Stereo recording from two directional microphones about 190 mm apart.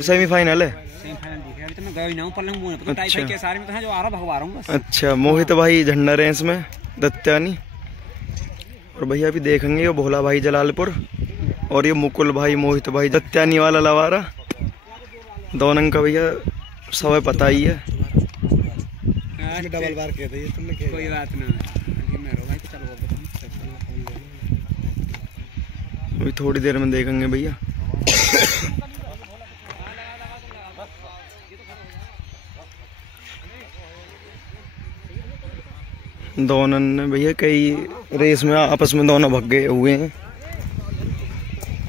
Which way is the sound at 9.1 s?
Centre (ahead or behind).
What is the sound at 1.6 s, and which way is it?
Speech, 65° right (ahead or behind).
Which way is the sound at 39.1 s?
15° right (ahead or behind).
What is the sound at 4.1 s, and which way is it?
Speech, 45° right (ahead or behind).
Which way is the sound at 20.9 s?
65° right (ahead or behind).